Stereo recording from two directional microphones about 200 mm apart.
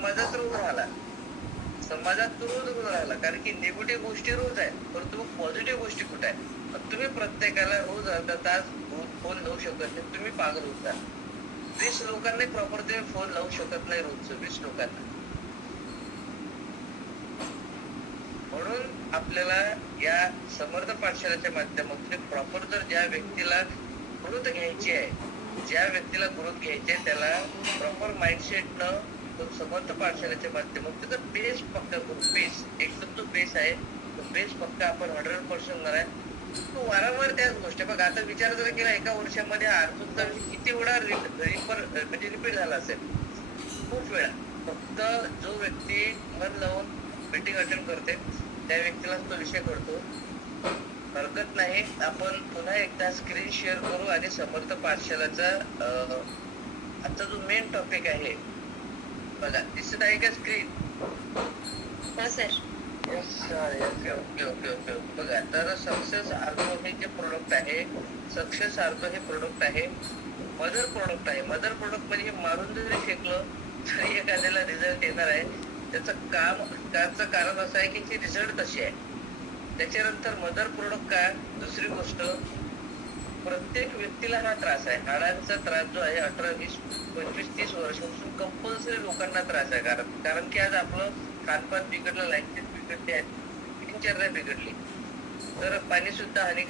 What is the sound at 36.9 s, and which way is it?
Speech, 60° right (ahead or behind).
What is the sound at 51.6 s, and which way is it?
Speech, 60° right (ahead or behind).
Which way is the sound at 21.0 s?
55° right (ahead or behind).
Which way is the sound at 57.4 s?
55° right (ahead or behind).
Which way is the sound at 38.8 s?
55° right (ahead or behind).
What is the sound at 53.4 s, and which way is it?
Speech, 55° right (ahead or behind).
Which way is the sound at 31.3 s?
55° right (ahead or behind).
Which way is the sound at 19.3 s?
60° right (ahead or behind).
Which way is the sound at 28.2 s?
55° right (ahead or behind).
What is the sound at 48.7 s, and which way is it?
Speech, 55° right (ahead or behind).